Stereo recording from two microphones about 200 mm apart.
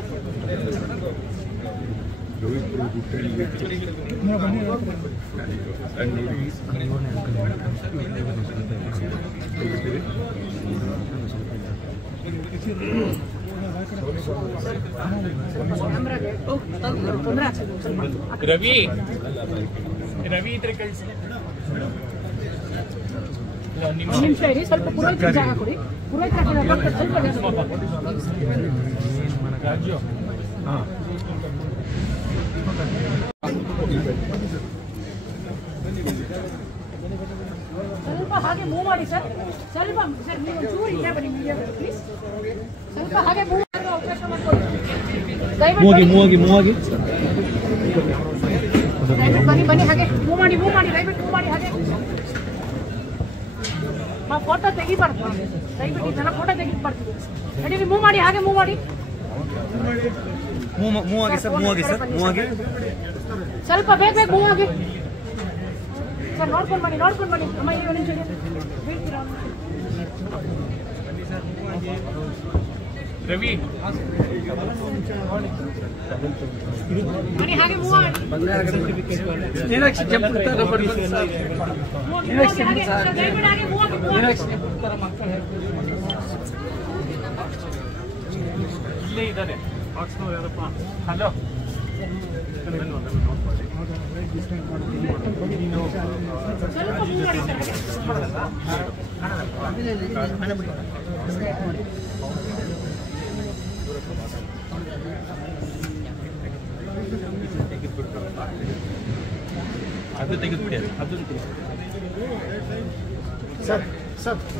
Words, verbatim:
ರವಿ ರವಿ ಇದ್ರೆ ಕಳಿಸಿ ನಿಮಿಷ ಇರಿ ಸ್ವಲ್ಪ ಪುರೋಹಿತರ ಜಾಗ ಕೊಡಿ ಪುರೋಹಿತರ ಸ್ವಲ್ಪ ರಾಜ್ಯ ಹಾ ಸ್ವಲ್ಪ ಹಾಗೆ ಮೂವ್ ಮಾಡಿ ಸರ್ ಸ್ವಲ್ಪ ಸರ್ ನೀವು ಚೂರು ಇಲ್ಲೇ ಬನ್ನಿ ಮೀಡಿಯಾ ಪ್ಲೀಸ್ ಸ್ವಲ್ಪ ಹಾಗೆ ಮೂವ್ ಮಾಡಲು ಅವಕಾಶ ಮಾಡಿಕೊಡಿ ಮೂವಾಗಿ ಮೂವಾಗಿ ಮೂವಾಗಿ ಬನ್ನಿ ಬನ್ನಿ ಹಾಗೆ ಮೂವ್ ಮಾಡಿ ಮೂವ್ ಮಾಡಿ ದಯವಿಟ್ಟು ಮೂವ್ ಮಾಡಿ ಹಾಗೆ ಮಾ ಫೋಟೋ ತೆಗಿಬಾರ್ದು ದಯವಿಟ್ಟು ಇದನ್ನ ಫೋಟೋ ತೆಗಿಬಾರ್ದು ನಡೀರಿ ಮೂವ್ ಮಾಡಿ ಹಾಗೆ ಮೂವ್ ಮಾಡಿ ಮೂವ್ ಮೂವ್ ಆಗಿ ಸರ್ ಮೂವ್ ಆಗಿ ಸರ್ ಮೂವ್ ಆಗಿ ಸ್ವಲ್ಪ ಬೇಗ ಬೇಗ ಮೂವ್ ಆಗಿ ಸರ್ ನೋಡ್ಕೊಂಡು ಬನ್ನಿ ನೋಡ್ಕೊಂಡು ಬನ್ನಿ ಅಮ್ಮ ಈ ಒಂದು ನಿಮಿಷ ಬೀಳ್ತೀರಾ ರವಿ ಬನ್ನಿ ಹಾಗೆ ಮೂವ್ ಮಾಡಿ ನೀನಾಕ್ಷಿ ಜಂಪ್ ತರ ಬಡಿ ನೀನಾಕ್ಷಿ ದಯವಿಟ್ಟು ಹಾಗೆ ಮೂವ್ ಆಗಿ ನೀನಾಕ್ಷಿ ಜಂಪ್ ತರ ಮಕ್ಕಳು ಇಲ್ಲೇ ಇದ್ದಾರೆ ಬಾಕ್ಸ್ನೋ ಯಾರಪ್ಪ ಹಲೋ ಅದು ತೆಗೆದುಬಿಡಿ ಅದು ಸರ್ ಸರ್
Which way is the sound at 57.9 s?
5° left (ahead or behind).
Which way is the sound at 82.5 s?
35° left (ahead or behind).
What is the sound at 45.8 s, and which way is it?
Speech, 30° right (ahead or behind).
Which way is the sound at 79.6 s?
10° left (ahead or behind).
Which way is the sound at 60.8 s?
5° left (ahead or behind).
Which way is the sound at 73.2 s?
5° right (ahead or behind).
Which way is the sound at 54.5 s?
Centre (ahead or behind).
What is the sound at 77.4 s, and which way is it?
Speech, 30° left (ahead or behind).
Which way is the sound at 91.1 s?
15° right (ahead or behind).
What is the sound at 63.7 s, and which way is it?
Speech, 20° left (ahead or behind).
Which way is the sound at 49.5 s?
15° right (ahead or behind).